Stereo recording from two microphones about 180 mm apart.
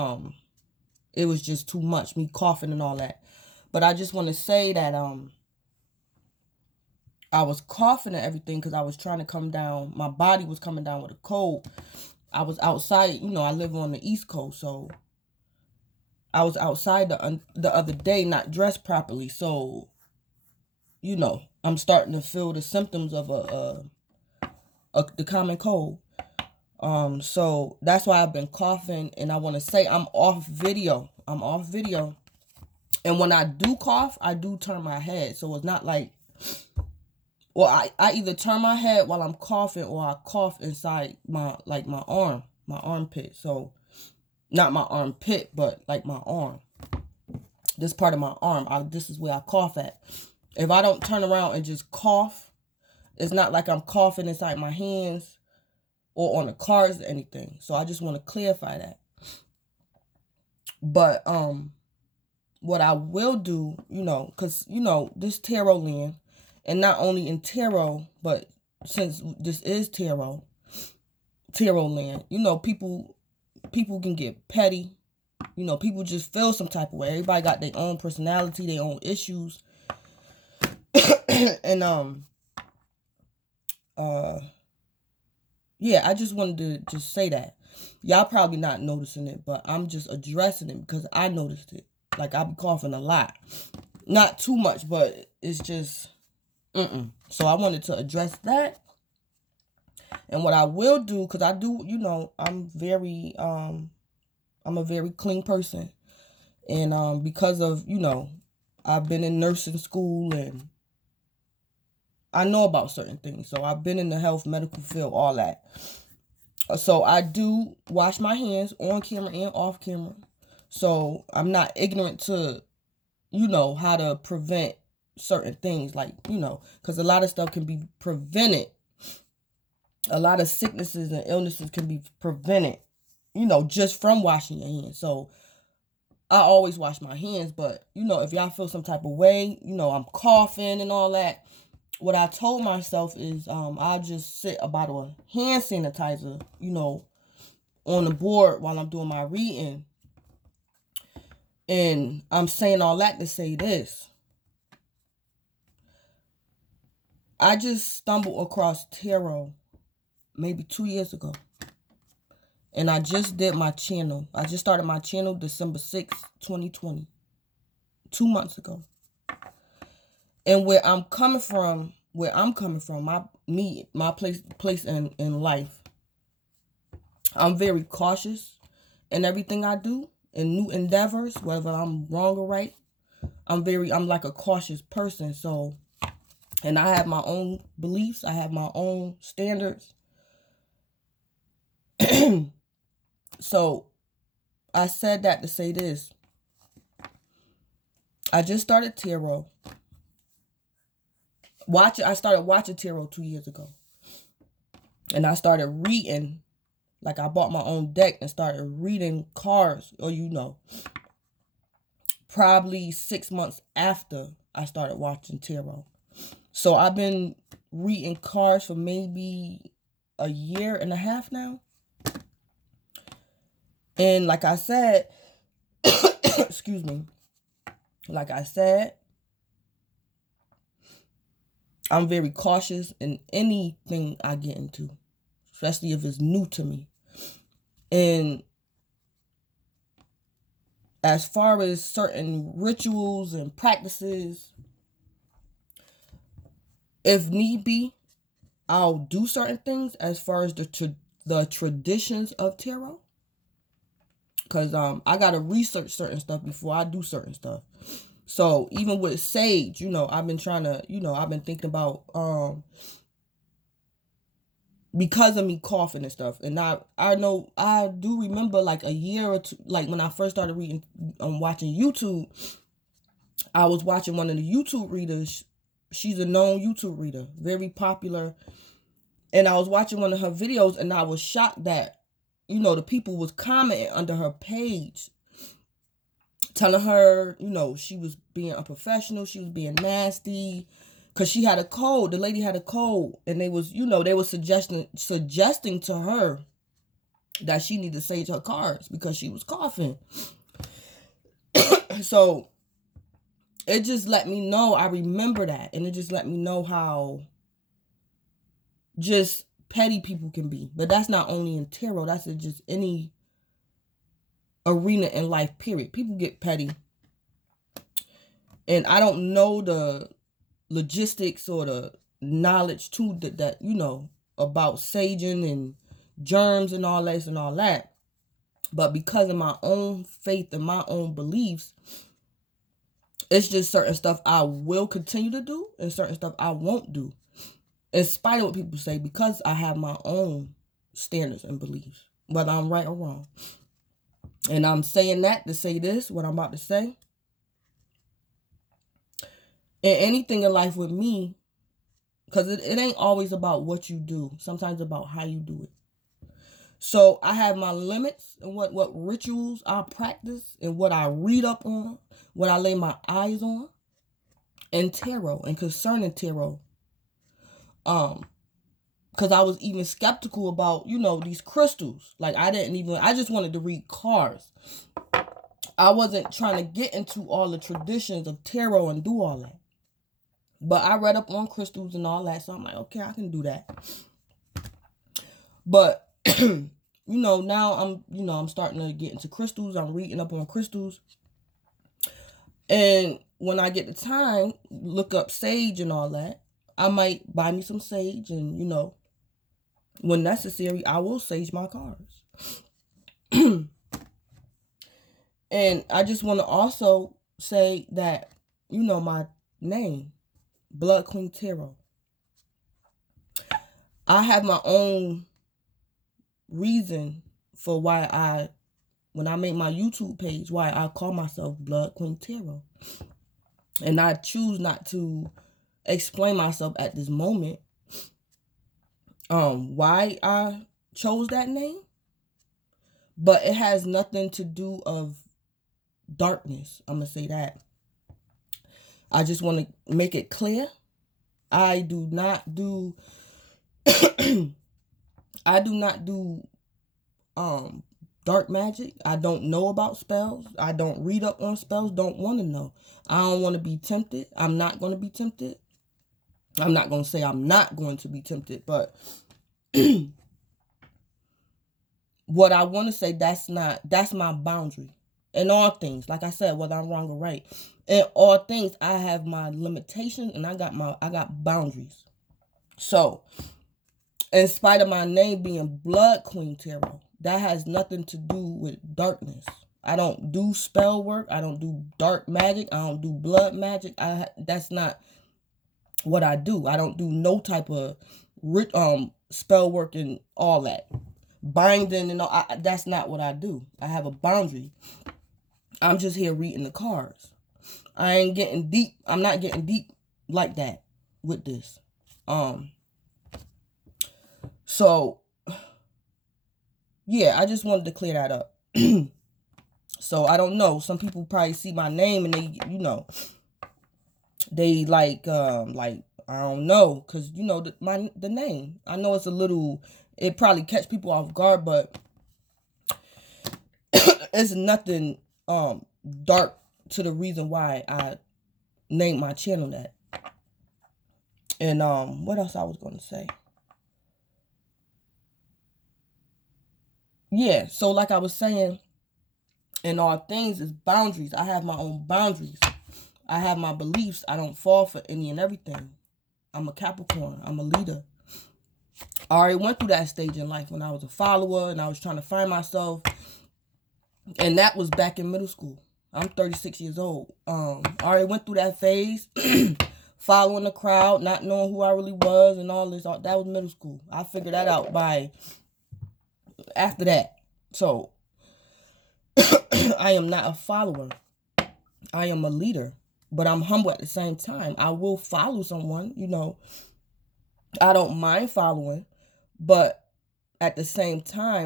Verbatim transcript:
Um, it was just too much, me coughing and all that. But I just want to say that um, I was coughing and everything because I was trying to come down. My body was coming down with a cold. I was outside. You know, I live on the East Coast, so I was outside the, the other day, not dressed properly. So, you know, I'm starting to feel the symptoms of a, a, a the common cold. Um, so that's why I've been coughing, and I want to say I'm off video. I'm off video. And when I do cough, I do turn my head. So it's not like, well, I, I either turn my head while I'm coughing or I cough inside my, like my arm, my armpit. So not my armpit, but like my arm. This part of my arm, I, this is where I cough at. If I don't turn around and just cough, it's not like I'm coughing inside my hands or on the cards or anything. So I just want to clarify that. But um, what I will do, you know, because, you know, this tarot land, and not only in tarot, but since this is tarot, tarot land, you know, people, people can get petty. You know, people just feel some type of way. Everybody got their own personality, their own issues. and, um, uh, yeah, I just wanted to just say that. Y'all probably not noticing it, but I'm just addressing it because I noticed it. Like, I be coughing a lot. Not too much, but it's just, mm-mm. So I wanted to address that. And what I will do, because I do, you know, I'm very, um, I'm a very clean person. And um, because of, you know, I've been in nursing school and I know about certain things. So I've been in the health, medical field, all that. So I do wash my hands on camera and off camera. So I'm not ignorant to, you know, how to prevent certain things. Like, you know, because a lot of stuff can be prevented. A lot of sicknesses and illnesses can be prevented, you know, just from washing your hands. So I always wash my hands. But, you know, if y'all feel some type of way, you know, I'm coughing and all that. What I told myself is um, I'll just sit a bottle of hand sanitizer, you know, on the board while I'm doing my reading. And I'm saying all that to say this. I just stumbled across tarot maybe two years ago. And I just did my channel. I just started my channel December sixth, twenty twenty. Two months ago. And where I'm coming from, where I'm coming from, my me, my place place in, in life, I'm very cautious in everything I do. In new endeavors, whether I'm wrong or right. I'm very, I'm like a cautious person. So, and I have my own beliefs. I have my own standards. So, I said that to say this. I just started tarot. Watch, I started watching tarot two years ago. And I started reading. Like, I bought my own deck and started reading cards, or you know, probably six months after I started watching tarot. So, I've been reading cards for maybe a year and a half now. And like I said, excuse me, like I said, I'm very cautious in anything I get into, especially if it's new to me. And as far as certain rituals and practices, if need be, I'll do certain things as far as the tra the traditions of tarot. Because um, I got to research certain stuff before I do certain stuff. So even with sage, you know, I've been trying to, you know, I've been thinking about, um, because of me coughing and stuff. And I, I know, I do remember like a year or two, like when I first started reading, um, watching YouTube, I was watching one of the YouTube readers. She's a known YouTube reader, very popular. And I was watching one of her videos and I was shocked that, you know, the people was commenting under her page, telling her, you know, she was being unprofessional, she was being nasty, because she had a cold. The lady had a cold, and they was, you know, they were suggesting suggesting to her that she needed to sage her cards because she was coughing. So it just let me know, I remember that, and it just let me know how just petty people can be. But that's not only in tarot. That's in just any arena in life, period. People get petty. And I don't know the logistics or the knowledge too that, that you know, about saging and germs and all that and all that. But because of my own faith and my own beliefs, it's just certain stuff I will continue to do and certain stuff I won't do. In spite of what people say, because I have my own standards and beliefs, whether I'm right or wrong. And I'm saying that to say this, what I'm about to say. And anything in life with me, because it, it ain't always about what you do. Sometimes it's about how you do it. So I have my limits and what, what rituals I practice and what I read up on, what I lay my eyes on in tarot and concerning tarot. Um, because I was even skeptical about, you know, these crystals. Like I didn't even, I just wanted to read cards. I wasn't trying to get into all the traditions of tarot and do all that. But I read up on crystals and all that. So I'm like, okay, I can do that. But, you know, now I'm, you know, I'm starting to get into crystals. I'm reading up on crystals. And when I get the time, look up sage and all that. I might buy me some sage and, you know, when necessary, I will sage my cards. And I just want to also say that, you know, my name, Blood Queen Tarot. I have my own reason for why I, when I make my YouTube page, why I call myself Blood Queen Tarot. And I choose not to explain myself at this moment. Um, why I chose that name. But it has nothing to do of darkness. I'm going to say that. I just want to make it clear. I do not do, I do not do um, dark magic. I don't know about spells. I don't read up on spells. Don't want to know. I don't want to be tempted. I'm not going to be tempted. I'm not going to say I'm not going to be tempted, but what I want to say, that's not, that's my boundary. In all things, like I said, whether I'm wrong or right, in all things, I have my limitations and I got my, I got boundaries. So, in spite of my name being Blood Queen Tarot, that has nothing to do with darkness. I don't do spell work. I don't do dark magic. I don't do blood magic. I that's not what I do. I don't do no type of um spell work and all that. Binding and all, I, that's not what I do. I have a boundary. I'm just here reading the cards. I ain't getting deep. I'm not getting deep like that with this. Um. So, yeah, I just wanted to clear that up. So, I don't know. Some people probably see my name and they, you know, they like, um, like, I don't know. Because, you know, the, my the name. I know it's a little, it probably catch people off guard, but it's nothing um dark to the reason why I named my channel that. And um, what else I was going to say? Yeah, so like I was saying, in all things is boundaries. I have my own boundaries. I have my beliefs. I don't fall for any and everything. I'm a Capricorn. I'm a leader. I already went through that stage in life when I was a follower and I was trying to find myself. And that was back in middle school. I'm thirty-six years old. Um, I already went through that phase. Following the crowd, not knowing who I really was and all this. That was middle school. I figured that out by after that. So, I am not a follower. I am a leader. But I'm humble at the same time. I will follow someone, you know. I don't mind following. But at the same time,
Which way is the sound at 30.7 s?
35° left (ahead or behind).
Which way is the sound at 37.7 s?
30° left (ahead or behind).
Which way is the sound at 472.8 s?
30° left (ahead or behind).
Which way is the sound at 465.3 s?
35° left (ahead or behind).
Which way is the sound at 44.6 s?
35° left (ahead or behind).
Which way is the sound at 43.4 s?
35° right (ahead or behind).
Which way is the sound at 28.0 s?
35° left (ahead or behind).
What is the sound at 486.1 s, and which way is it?
Speech, 35° left (ahead or behind).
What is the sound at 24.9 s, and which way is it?
Speech, 30° left (ahead or behind).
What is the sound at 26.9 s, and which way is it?
Speech, 40° right (ahead or behind).